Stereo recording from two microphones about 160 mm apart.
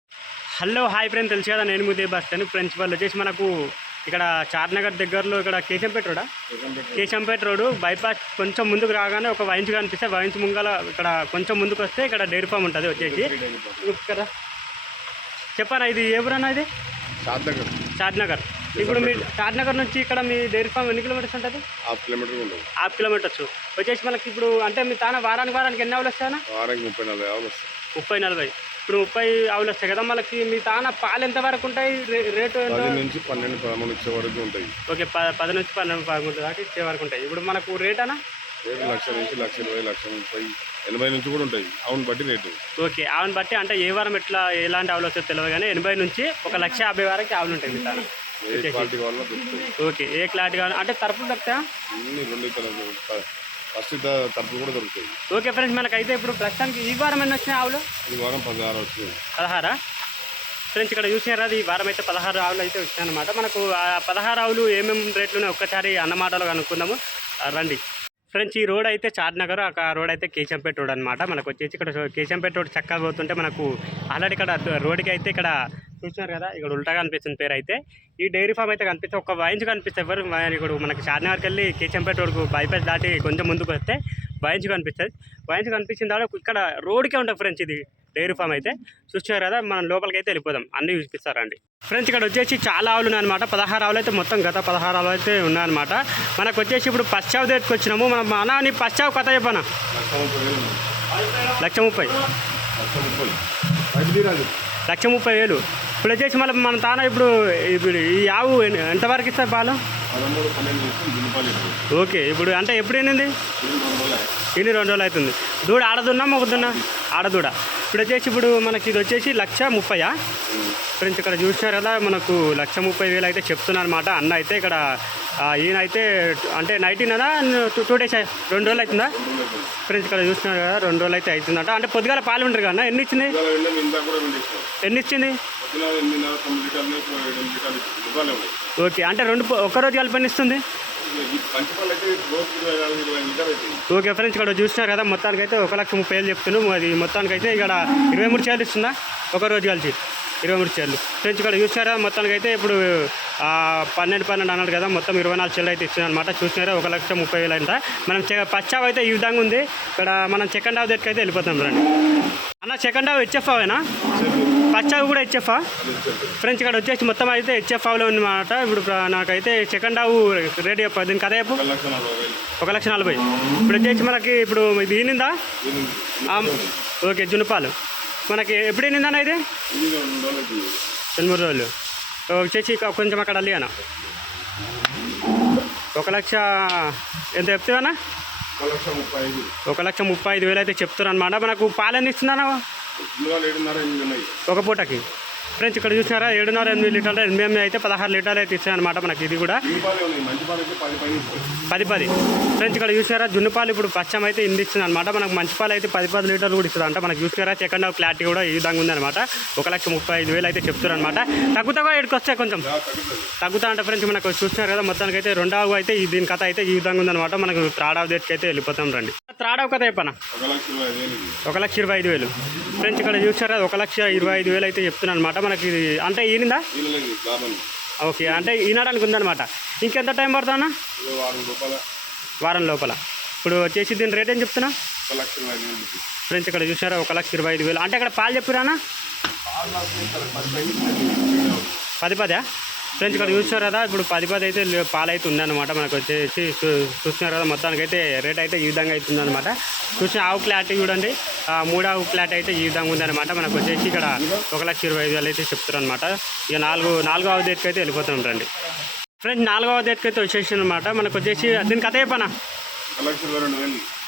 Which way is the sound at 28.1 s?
Centre (ahead or behind).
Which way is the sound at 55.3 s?
Centre (ahead or behind).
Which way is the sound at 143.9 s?
10° right (ahead or behind).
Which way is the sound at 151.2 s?
5° right (ahead or behind).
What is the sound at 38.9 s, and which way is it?
Speech, 25° right (ahead or behind).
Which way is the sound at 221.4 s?
5° right (ahead or behind).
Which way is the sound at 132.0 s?
5° right (ahead or behind).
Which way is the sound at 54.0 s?
35° right (ahead or behind).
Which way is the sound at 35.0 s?
Centre (ahead or behind).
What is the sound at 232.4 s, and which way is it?
Speech, 10° right (ahead or behind).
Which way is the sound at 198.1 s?
10° right (ahead or behind).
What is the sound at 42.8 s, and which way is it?
Speech, centre (ahead or behind).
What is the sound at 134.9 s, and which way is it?
Speech, 5° right (ahead or behind).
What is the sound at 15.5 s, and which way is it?
Speech, centre (ahead or behind).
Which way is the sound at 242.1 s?
5° right (ahead or behind).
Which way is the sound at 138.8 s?
10° right (ahead or behind).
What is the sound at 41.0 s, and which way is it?
Speech, 35° right (ahead or behind).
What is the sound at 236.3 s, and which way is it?
Speech, 5° right (ahead or behind).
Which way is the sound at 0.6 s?
Centre (ahead or behind).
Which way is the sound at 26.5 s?
20° right (ahead or behind).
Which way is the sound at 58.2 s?
30° right (ahead or behind).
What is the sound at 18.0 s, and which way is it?
Speech, centre (ahead or behind).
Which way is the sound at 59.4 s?
5° left (ahead or behind).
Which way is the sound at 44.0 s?
Centre (ahead or behind).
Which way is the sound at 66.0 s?
Centre (ahead or behind).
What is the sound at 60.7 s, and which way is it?
Speech, centre (ahead or behind).